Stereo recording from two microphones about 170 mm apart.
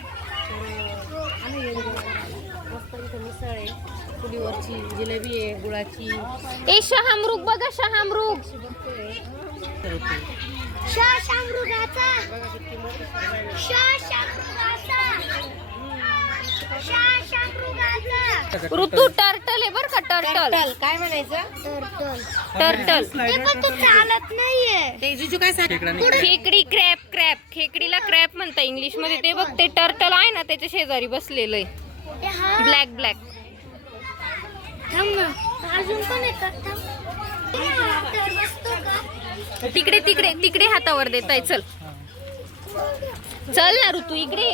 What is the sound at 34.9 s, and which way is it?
A child's voice, 40° right (ahead or behind).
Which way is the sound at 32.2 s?
70° right (ahead or behind).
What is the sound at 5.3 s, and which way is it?
Speech, 65° right (ahead or behind).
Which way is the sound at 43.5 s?
25° right (ahead or behind).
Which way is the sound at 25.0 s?
70° right (ahead or behind).